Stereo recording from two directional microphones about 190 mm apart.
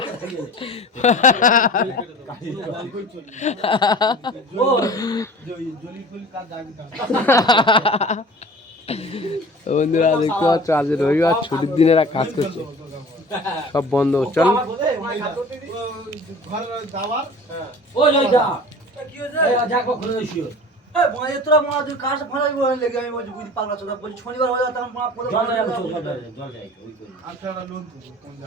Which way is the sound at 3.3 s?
35° left (ahead or behind).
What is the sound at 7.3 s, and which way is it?
A man's voice, 20° left (ahead or behind).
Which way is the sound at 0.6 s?
30° left (ahead or behind).